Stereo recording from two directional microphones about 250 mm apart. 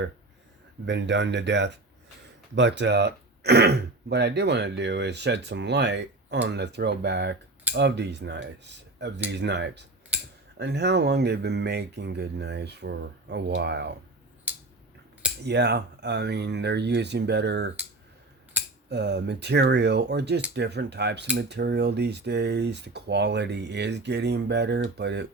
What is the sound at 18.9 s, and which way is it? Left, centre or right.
Speech, right.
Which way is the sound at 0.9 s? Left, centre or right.
Right.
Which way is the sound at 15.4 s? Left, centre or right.
Right.